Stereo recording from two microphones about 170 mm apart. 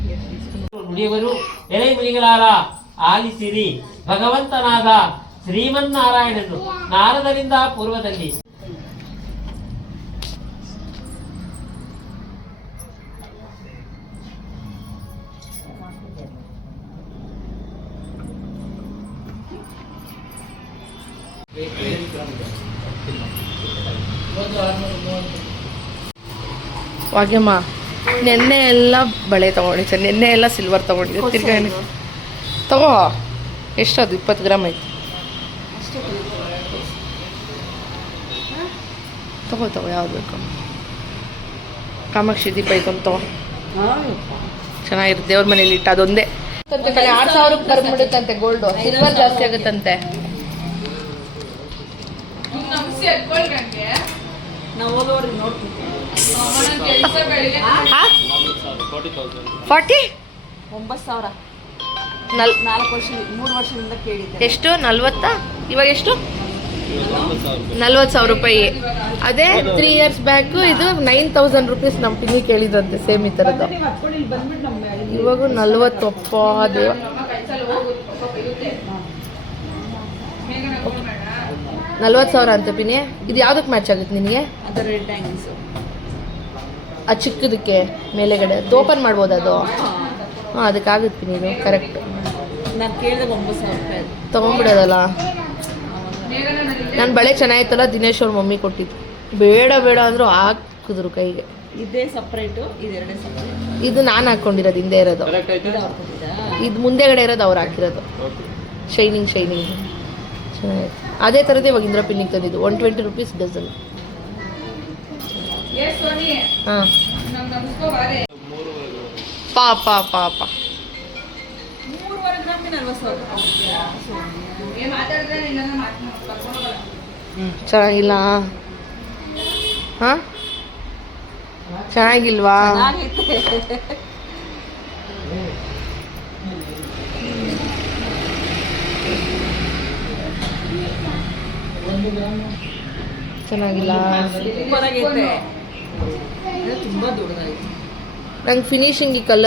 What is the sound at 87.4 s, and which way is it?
A woman's voice, 25° left (ahead or behind).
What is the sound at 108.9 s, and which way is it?
A woman's voice, 30° left (ahead or behind).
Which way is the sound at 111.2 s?
25° left (ahead or behind).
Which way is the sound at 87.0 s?
15° left (ahead or behind).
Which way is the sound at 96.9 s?
25° left (ahead or behind).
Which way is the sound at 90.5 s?
20° left (ahead or behind).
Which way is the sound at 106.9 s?
20° left (ahead or behind).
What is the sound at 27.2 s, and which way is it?
Speech, 25° right (ahead or behind).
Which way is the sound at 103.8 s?
25° left (ahead or behind).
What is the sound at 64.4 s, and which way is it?
A woman's voice, 10° right (ahead or behind).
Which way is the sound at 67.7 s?
5° right (ahead or behind).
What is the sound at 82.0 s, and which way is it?
A woman's voice, 15° left (ahead or behind).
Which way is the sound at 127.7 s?
20° left (ahead or behind).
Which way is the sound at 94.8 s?
35° left (ahead or behind).